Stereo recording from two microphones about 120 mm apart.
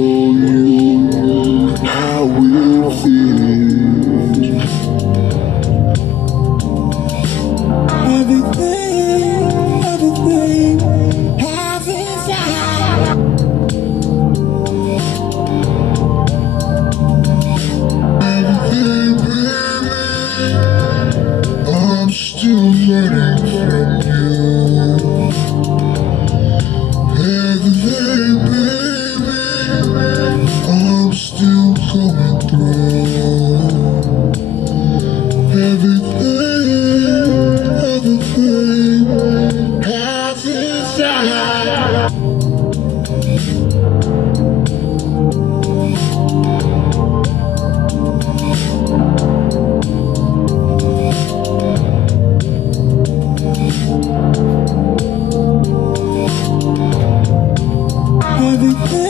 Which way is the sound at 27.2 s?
15° left (ahead or behind).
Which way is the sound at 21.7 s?
15° left (ahead or behind).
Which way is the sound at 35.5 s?
15° left (ahead or behind).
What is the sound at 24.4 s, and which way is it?
Music, 15° left (ahead or behind).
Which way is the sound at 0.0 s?
15° left (ahead or behind).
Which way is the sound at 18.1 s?
15° left (ahead or behind).